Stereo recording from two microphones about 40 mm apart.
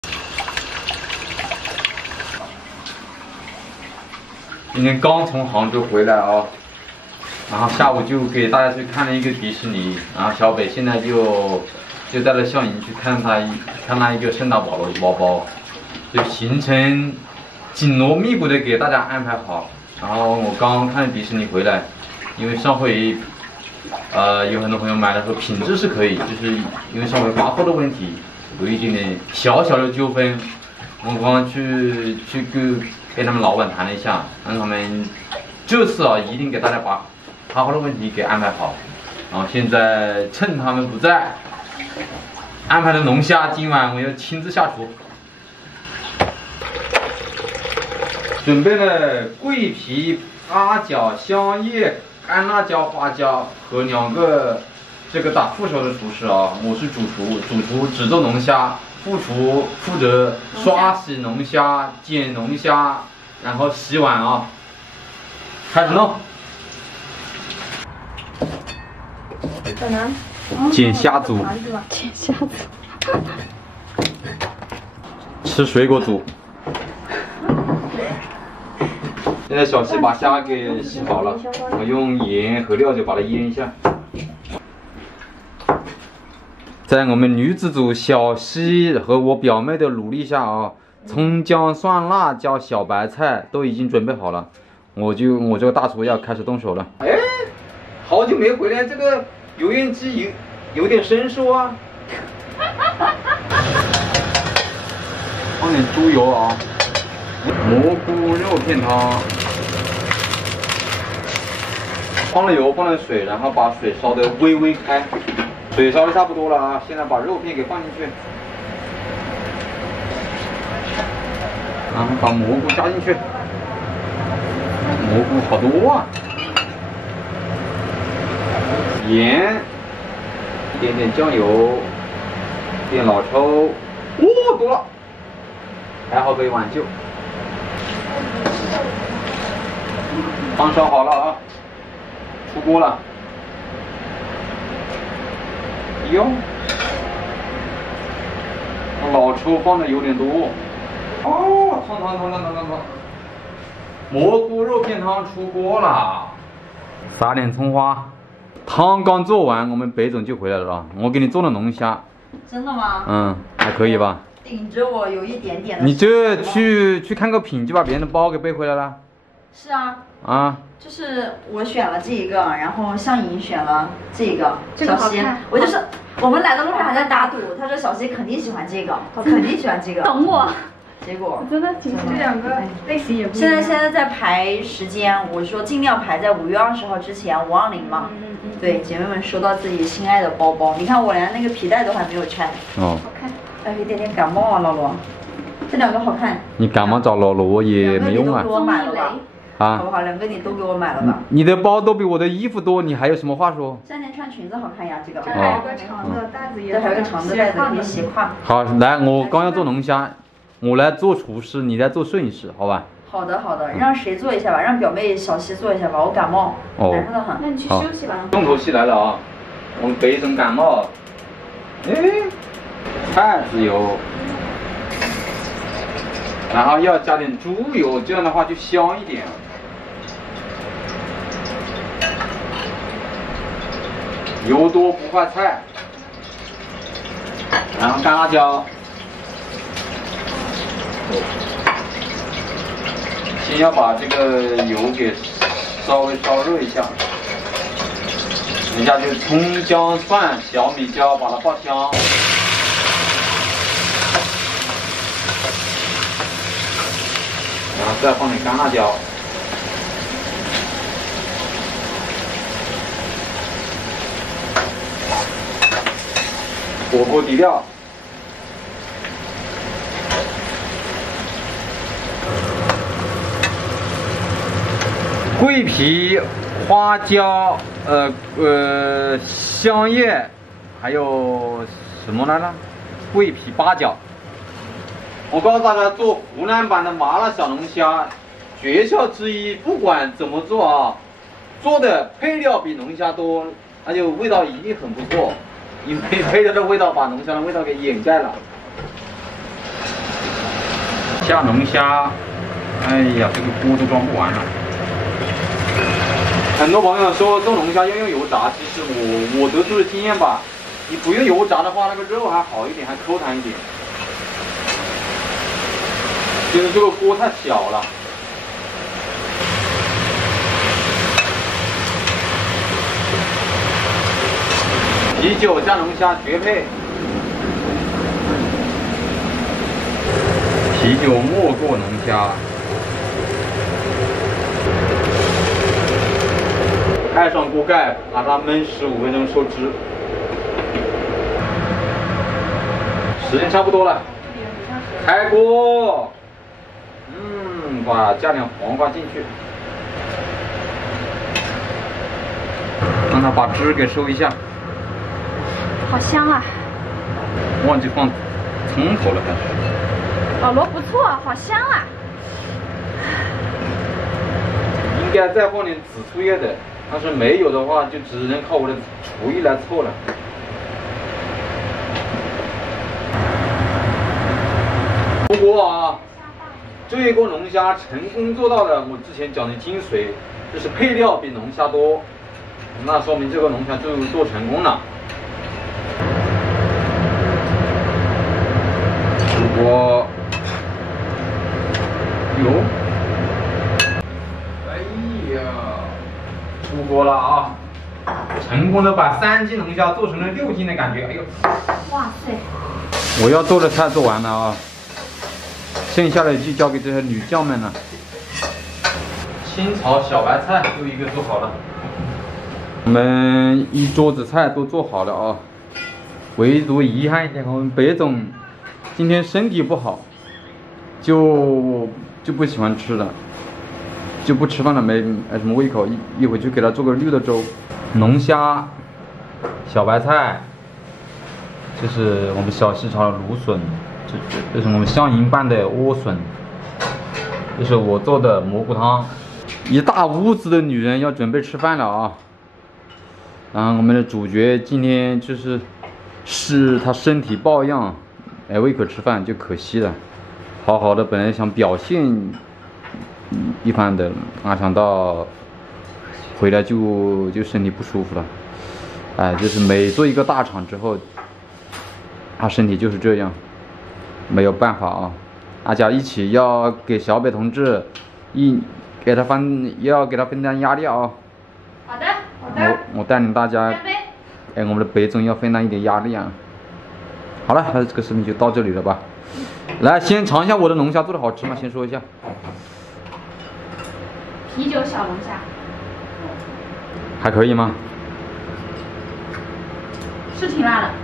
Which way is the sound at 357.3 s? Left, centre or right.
Left.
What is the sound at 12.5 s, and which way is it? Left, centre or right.
Speech, right.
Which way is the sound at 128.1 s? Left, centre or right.
Left.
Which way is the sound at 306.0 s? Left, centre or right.
Left.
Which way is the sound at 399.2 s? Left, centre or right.
Centre.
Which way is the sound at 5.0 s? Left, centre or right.
Centre.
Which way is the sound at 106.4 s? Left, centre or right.
Left.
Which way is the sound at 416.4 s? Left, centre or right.
Centre.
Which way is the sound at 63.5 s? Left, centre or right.
Left.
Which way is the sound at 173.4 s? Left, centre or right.
Left.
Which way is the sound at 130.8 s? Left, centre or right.
Left.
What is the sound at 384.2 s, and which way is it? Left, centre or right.
Speech, left.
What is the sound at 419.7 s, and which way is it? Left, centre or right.
Speech, left.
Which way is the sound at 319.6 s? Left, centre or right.
Left.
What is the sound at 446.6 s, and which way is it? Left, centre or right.
Speech, centre.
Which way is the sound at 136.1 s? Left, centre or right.
Centre.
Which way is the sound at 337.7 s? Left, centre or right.
Centre.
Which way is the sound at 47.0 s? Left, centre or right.
Left.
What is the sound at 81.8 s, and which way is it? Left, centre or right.
Speech, centre.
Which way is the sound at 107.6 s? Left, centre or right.
Left.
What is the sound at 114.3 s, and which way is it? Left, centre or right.
Speech, left.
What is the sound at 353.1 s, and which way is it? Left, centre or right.
Speech, right.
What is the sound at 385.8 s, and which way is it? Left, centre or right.
Vehicle, left.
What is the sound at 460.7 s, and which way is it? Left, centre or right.
Speech, left.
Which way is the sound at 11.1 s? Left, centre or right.
Right.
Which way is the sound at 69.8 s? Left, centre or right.
Left.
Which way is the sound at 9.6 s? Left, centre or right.
Right.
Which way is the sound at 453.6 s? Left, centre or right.
Centre.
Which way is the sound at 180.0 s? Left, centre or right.
Right.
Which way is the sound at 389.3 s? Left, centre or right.
Left.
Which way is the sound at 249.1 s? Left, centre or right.
Left.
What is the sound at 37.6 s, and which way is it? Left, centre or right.
A man's voice, centre.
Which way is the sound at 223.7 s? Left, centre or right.
Left.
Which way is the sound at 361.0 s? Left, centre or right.
Right.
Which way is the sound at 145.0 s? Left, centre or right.
Left.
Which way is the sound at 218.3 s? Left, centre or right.
Left.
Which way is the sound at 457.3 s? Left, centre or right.
Centre.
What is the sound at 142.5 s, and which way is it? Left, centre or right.
Speech, left.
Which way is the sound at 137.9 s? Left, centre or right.
Left.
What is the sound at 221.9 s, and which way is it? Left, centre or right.
Speech, left.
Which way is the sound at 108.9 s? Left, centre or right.
Left.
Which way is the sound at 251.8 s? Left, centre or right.
Left.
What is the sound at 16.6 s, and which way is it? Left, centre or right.
A man's voice, centre.